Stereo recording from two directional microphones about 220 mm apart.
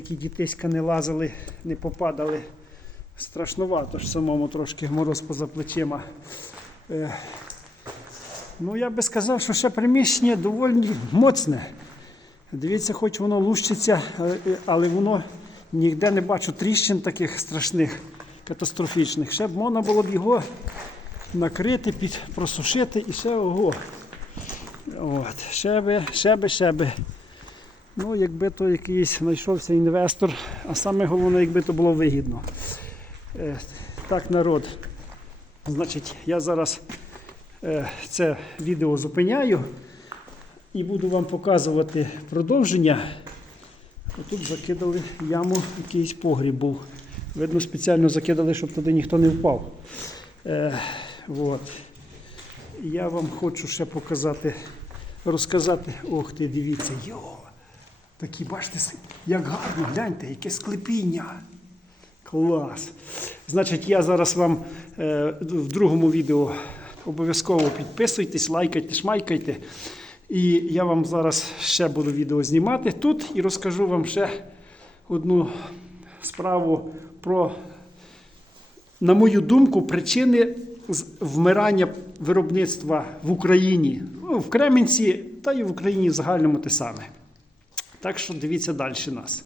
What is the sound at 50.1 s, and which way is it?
Speech, 20° left (ahead or behind).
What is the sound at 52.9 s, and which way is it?
Speech, 10° left (ahead or behind).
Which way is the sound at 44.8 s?
15° left (ahead or behind).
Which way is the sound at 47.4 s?
5° left (ahead or behind).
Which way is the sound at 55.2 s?
20° left (ahead or behind).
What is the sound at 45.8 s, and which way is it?
Speech, 30° left (ahead or behind).